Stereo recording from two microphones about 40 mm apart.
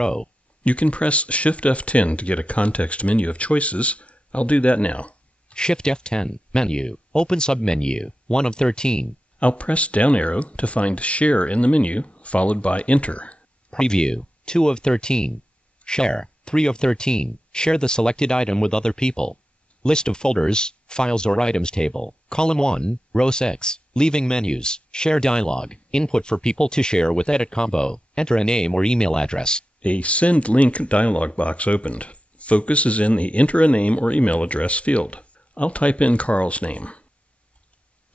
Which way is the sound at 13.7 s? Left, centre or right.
Left.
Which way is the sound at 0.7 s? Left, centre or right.
Left.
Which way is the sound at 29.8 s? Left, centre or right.
Left.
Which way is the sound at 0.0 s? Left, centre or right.
Left.